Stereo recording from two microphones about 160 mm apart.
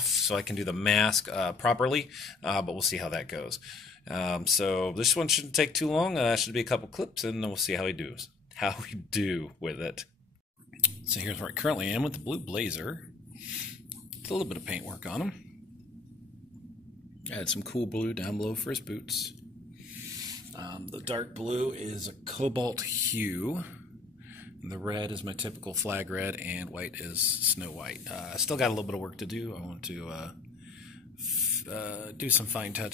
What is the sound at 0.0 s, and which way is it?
Speech, centre (ahead or behind).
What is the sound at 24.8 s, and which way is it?
Speech, 30° right (ahead or behind).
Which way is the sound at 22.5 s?
20° right (ahead or behind).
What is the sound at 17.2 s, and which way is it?
Speech, 5° left (ahead or behind).